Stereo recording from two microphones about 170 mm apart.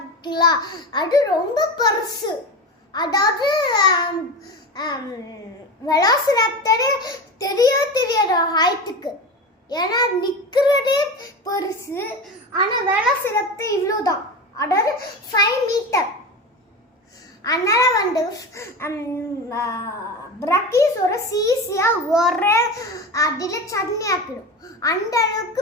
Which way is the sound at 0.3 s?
25° left (ahead or behind).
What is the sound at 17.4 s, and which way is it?
A child's voice, 20° left (ahead or behind).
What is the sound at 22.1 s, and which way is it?
A child's voice, centre (ahead or behind).